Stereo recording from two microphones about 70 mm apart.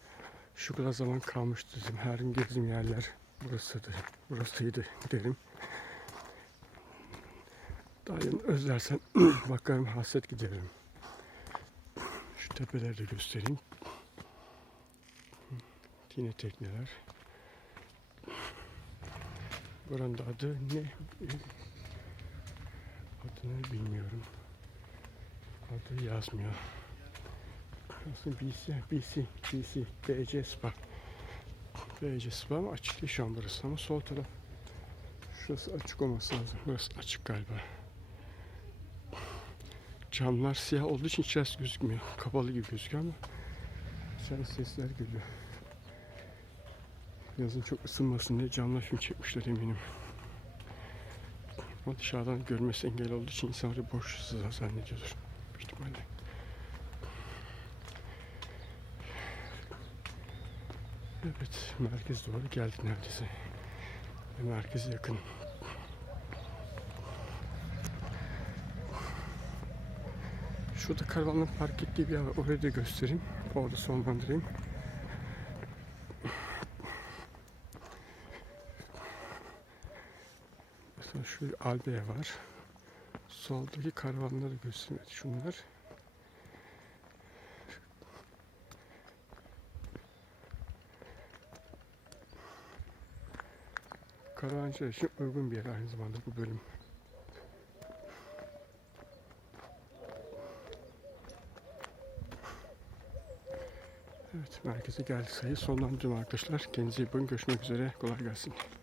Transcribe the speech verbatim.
Şu kadar zaman kalmıştı dedim. Her gün gezdiğim yerler burasıydı. Burasıydı derim. Daim özlersen bakarım, hasret giderim. Şu tepeleri de göstereyim. Yine tekneler. Buranın da adı ne? Adını bilmiyorum. Adı yazmıyor. Aslında B C, B C, B C, B C Spa. B C Spa ama açık değil şu an burası, ama sol taraf. Şurası açık olması lazım. Burası açık galiba. Camlar siyah olduğu için içerisi gözükmüyor. Kapalı gibi gözüküyor ama dışarı sesler geliyor. Yazın çok ısınmasın diye camlar film çekmişler eminim. Ama dışarıdan görmesi engel olduğu için insanları boş zannediyordur büyük ihtimalle. Evet, merkez doğru geldik neredeyse. Merkeze yakın. Şurada karavanla park ettiği bir yer var. Orayı da göstereyim. Orada sonlandırayım. Mesela şu Albeya var. Soldaki karavanları göstereyim. Şunlar. Karavancılar için uygun bir yer aynı zamanda bu bölüm. Evet, merkeze geldik sayı. Sonlandırıyorum arkadaşlar. Kendinize iyi bakın. Görüşmek üzere. Kolay gelsin.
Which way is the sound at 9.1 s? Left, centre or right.
Right.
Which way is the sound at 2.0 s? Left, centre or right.
Right.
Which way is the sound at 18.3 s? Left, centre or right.
Left.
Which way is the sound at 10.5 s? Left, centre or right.
Right.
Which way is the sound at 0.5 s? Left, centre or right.
Centre.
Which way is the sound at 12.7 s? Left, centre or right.
Centre.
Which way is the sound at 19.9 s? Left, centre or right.
Centre.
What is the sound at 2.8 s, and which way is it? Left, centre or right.
Speech, right.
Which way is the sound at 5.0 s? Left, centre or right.
Right.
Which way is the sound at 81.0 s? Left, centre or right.
Right.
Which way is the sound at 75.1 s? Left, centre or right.
Right.